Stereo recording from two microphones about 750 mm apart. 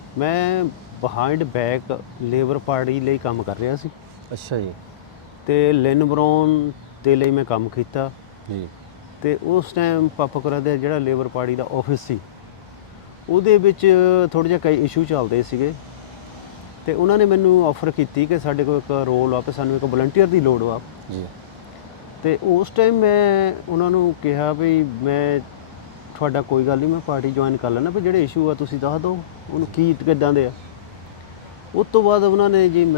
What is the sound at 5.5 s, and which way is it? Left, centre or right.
Speech, left.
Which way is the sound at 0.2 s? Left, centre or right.
Left.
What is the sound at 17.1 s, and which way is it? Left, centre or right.
Speech, left.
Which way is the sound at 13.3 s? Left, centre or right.
Left.